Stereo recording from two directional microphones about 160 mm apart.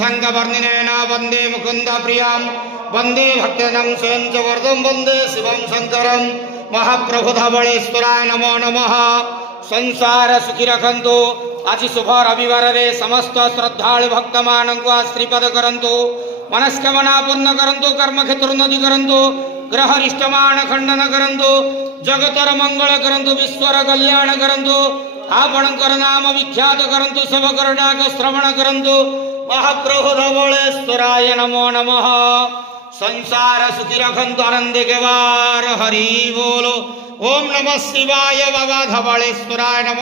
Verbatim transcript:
संगवर्णिनेन वंदे मुकुंद प्रियं वंदे भक्तजनं स्वयं च वरदं वंदे शिवं शंकरं महाप्रभुधवळेश्वराय नमो नमः। संसार सुखी रखंतु। आज शुभ रविवार रे समस्त श्रद्धालु भक्त मानक श्रीपद करंतु। मनस्कामना पूर्ण करंतु। कर्म क्षेत्र उन्नति करंतु। ग्रह रिष्टमान खंडन करंतु। जगतर मंगल करंतु। विश्वर कल्याण करंतु। आपणकर नाम विख्यात करंतु। सब करडाक श्रवण करंतु। महाप्रभु धवळेश्वराय नमो नमः। संसार सुखी रखंतु। आनंद के वार हरि बोलो। ओम नमः शिवाय बाबा धवळेश्वराय नमः।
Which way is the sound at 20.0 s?
15° right (ahead or behind).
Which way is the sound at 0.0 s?
10° right (ahead or behind).